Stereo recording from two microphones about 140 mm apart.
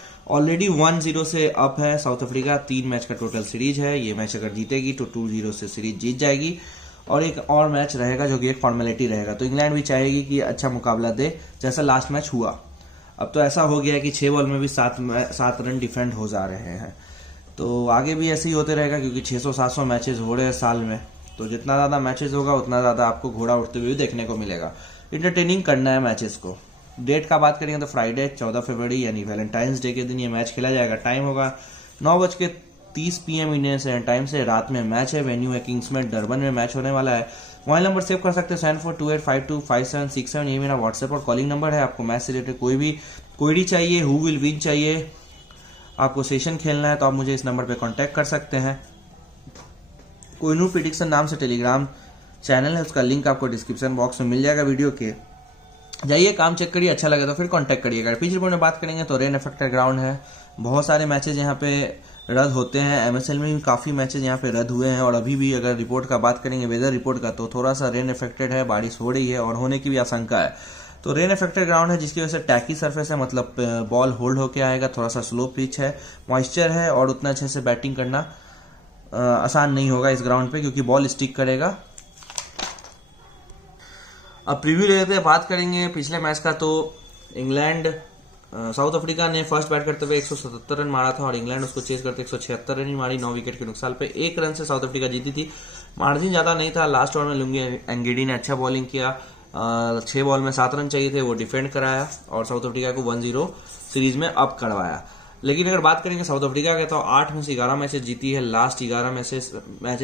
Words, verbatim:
Already one zero से up है south Africa. तीन मैच का टोटल सीरीज है। ये मैच अगर जीतेगी तो टू जीरो से सीरीज जीत जाएगी और एक और मैच रहेगा जो कि एक फॉर्मेलिटी रहेगा। तो इंग्लैंड भी चाहेगी कि अच्छा मुकाबला दे जैसा लास्ट मैच हुआ। अब तो ऐसा हो गया है कि छह बॉल में भी सात सात रन डिफेंड हो जा रहे हैं। तो आगे भी ऐसे ही होते रहेगा क्योंकि छह सौ सात सौ मैचेस हो रहे हैं साल में। तो जितना ज्यादा मैचेस होगा उतना ज्यादा आपको घोड़ा उठते हुए देखने को मिलेगा। इंटरटेनिंग करना है मैचेस को। डेट का बात करेंगे तो फ्राइडे चौदह फरवरी यानी वैलेंटाइंस डे के दिन ये मैच खेला जाएगा। टाइम होगा नौ बज के तीस P M Indian standard time से। रात में मैच है। वेन्यू है किंग्समैन डरबन में मैच होने वाला है। मोबाइल नंबर सेव कर सकते हैं seven four to eight five to five seven six seven. ये मेरा व्हाट्सएप और कॉलिंग नंबर है। आपको मैच से रिलेटेड कोई भी क्वेरी चाहिए, हु विल विन चाहिए, आपको सेशन खेलना है तो आप मुझे इस नंबर पे कांटेक्ट कर सकते हैं। कोहिनूर प्रेडिक्शन नाम से टेलीग्राम चैनल है, उसका लिंक आपको डिस्क्रिप्शन बॉक्स में मिल जाएगा वीडियो के। जाइए काम चेक करिए, अच्छा लगे तो फिर कांटेक्ट करिएगा। पिच रिपोर्ट में बात करेंगे तो रेन अफेक्टेड ग्राउंड है। बहुत सारे मैचेज यहाँ पे रद्द होते हैं। एमएसएल में भी काफी मैचेज यहाँ पे रद्द हुए हैं और अभी भी अगर रिपोर्ट का बात करेंगे वेदर रिपोर्ट का तो थोड़ा सा रेन अफेक्टेड है, बारिश हो रही है और होने की भी आशंका है। तो रेन अफेक्टेड ग्राउंड है जिसकी वजह से टैकी सरफेस है, मतलब बॉल होल्ड होके आएगा। थोड़ा सा स्लो पिच है, मॉइस्चर है और उतना अच्छे से बैटिंग करना आसान नहीं होगा इस ग्राउंड पे क्योंकि बॉल स्टिक करेगा। अब प्रीव्यू ले लेते हैं, बात करेंगे पिछले मैच का। तो इंग्लैंड साउथ अफ्रीका ने फर्स्ट बैट करते हुए एक सौ सतहत्तर रन मारा था और इंग्लैंड उसको चेस करते एक सौ छिहत्तर रन ही मारी। नौ विकेट के नुकसान पे एक रन से साउथ अफ्रीका जीती थी। मार्जिन ज्यादा नहीं था। लास्ट ओवर में लुंगी एंगिडी ने अच्छा बॉलिंग किया। छह बॉल में सात रन चाहिए थे, वो डिफेंड कराया और साउथ अफ्रीका को वन जीरो सीरीज में अप करवाया। लेकिन अगर बात करेंगे साउथ अफ्रीका के तो आठ में से ग्यारह मैचेस जीती है। लास्ट ग्यारह मैचेस मैचेस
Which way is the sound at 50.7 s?
35° left (ahead or behind).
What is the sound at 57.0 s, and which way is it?
A man's voice, 45° left (ahead or behind).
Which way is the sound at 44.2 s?
35° left (ahead or behind).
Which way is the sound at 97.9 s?
15° left (ahead or behind).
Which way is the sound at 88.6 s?
45° left (ahead or behind).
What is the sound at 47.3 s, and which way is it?
Speech, 35° left (ahead or behind).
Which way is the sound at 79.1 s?
25° left (ahead or behind).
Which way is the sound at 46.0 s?
50° left (ahead or behind).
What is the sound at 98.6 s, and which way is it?
A man's voice, 35° left (ahead or behind).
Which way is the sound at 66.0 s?
20° left (ahead or behind).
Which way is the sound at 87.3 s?
45° left (ahead or behind).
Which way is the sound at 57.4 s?
35° left (ahead or behind).